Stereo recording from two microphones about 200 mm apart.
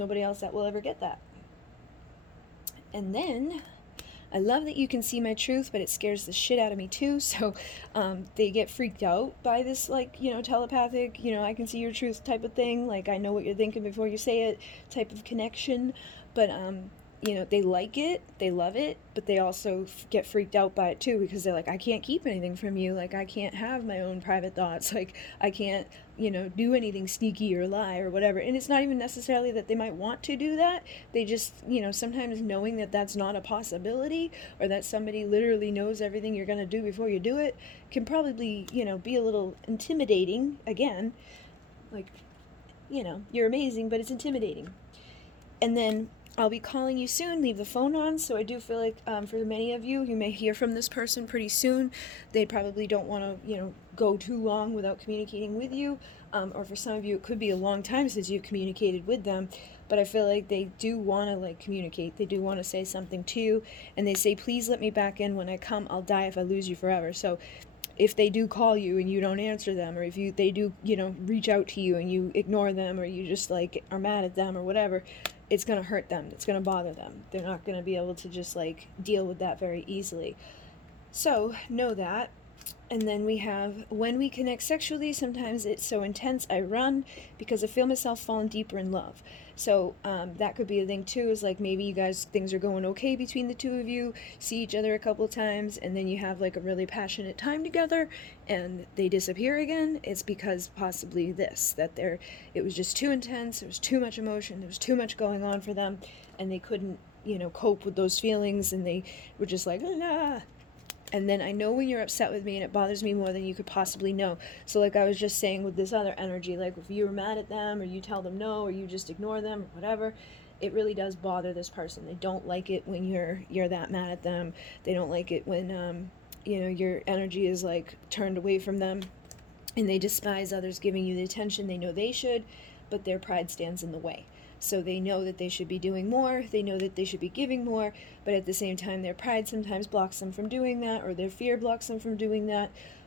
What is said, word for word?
Nobody else that will ever get that. And then I love that you can see my truth, but it scares the shit out of me too. So um, they get freaked out by this, like, you know, telepathic, you know, I can see your truth type of thing. Like, I know what you're thinking before you say it type of connection. But, um, you know, they like it, they love it, but they also f- get freaked out by it too, because they're like, I can't keep anything from you. Like, I can't have my own private thoughts. Like, I can't, you know, do anything sneaky or lie or whatever. And it's not even necessarily that they might want to do that. They just, you know, sometimes knowing that that's not a possibility, or that somebody literally knows everything you're going to do before you do it, can probably, you know, be a little intimidating. Again, like, you know, you're amazing, but it's intimidating. And then I'll be calling you soon. Leave the phone on. So I do feel like um, for many of you, you may hear from this person pretty soon. They probably don't want to, you know, go too long without communicating with you. Um, or for some of you, it could be a long time since you've communicated with them. But I feel like they do want to, like, communicate. They do want to say something to you. And they say, please let me back in. When I come, I'll die if I lose you forever. So if they do call you and you don't answer them, or if you they do, you know, reach out to you and you ignore them, or you just, like, are mad at them or whatever, it's going to hurt them. It's going to bother them. They're not going to be able to just, like, deal with that very easily. So know that. And then we have, when we connect sexually, sometimes it's so intense I run because I feel myself falling deeper in love. So um, that could be a thing too, is like maybe you guys, things are going okay between the two of you, see each other a couple of times, and then you have like a really passionate time together and they disappear again. It's because possibly this, that they're, it was just too intense, there was too much emotion, there was too much going on for them, and they couldn't, you know, cope with those feelings, and they were just like, nah. And then I know when you're upset with me and it bothers me more than you could possibly know. So like I was just saying with this other energy, like if you were mad at them or you tell them no or you just ignore them or whatever, it really does bother this person. They don't like it when you're you're that mad at them. They don't like it when um you know your energy is like turned away from them, and they despise others giving you the attention they know they should, but their pride stands in the way. So they know that they should be doing more, they know that they should be giving more, but at the same time their pride sometimes blocks them from doing that, or their fear blocks them from doing that,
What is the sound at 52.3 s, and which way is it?
A woman's voice, 50° left (ahead or behind).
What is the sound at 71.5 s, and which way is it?
A woman's voice, 45° left (ahead or behind).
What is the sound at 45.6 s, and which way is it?
A woman's voice, 40° left (ahead or behind).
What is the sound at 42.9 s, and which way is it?
Speech, 35° left (ahead or behind).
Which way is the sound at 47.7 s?
35° left (ahead or behind).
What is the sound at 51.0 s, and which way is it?
Speech, 65° left (ahead or behind).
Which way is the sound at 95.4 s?
40° left (ahead or behind).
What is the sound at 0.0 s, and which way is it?
A woman's voice, 40° left (ahead or behind).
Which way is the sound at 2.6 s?
40° left (ahead or behind).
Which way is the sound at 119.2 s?
25° left (ahead or behind).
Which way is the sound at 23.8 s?
40° left (ahead or behind).